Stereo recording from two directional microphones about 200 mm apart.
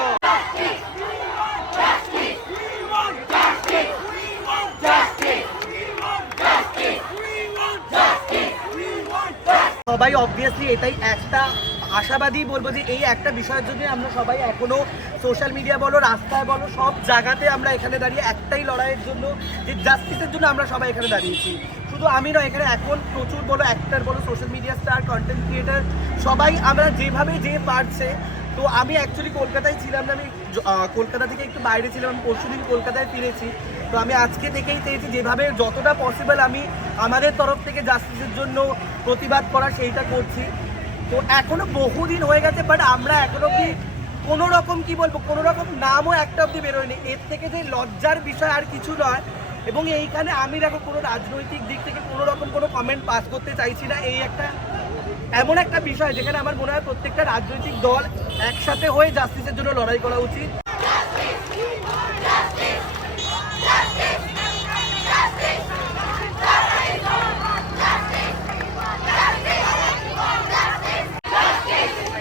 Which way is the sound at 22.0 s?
15° right (ahead or behind).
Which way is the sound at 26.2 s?
20° right (ahead or behind).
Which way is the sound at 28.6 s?
15° right (ahead or behind).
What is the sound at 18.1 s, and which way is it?
Speech, 15° right (ahead or behind).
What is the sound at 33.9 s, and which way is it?
Speech, 15° right (ahead or behind).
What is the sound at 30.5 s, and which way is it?
Speech, 15° right (ahead or behind).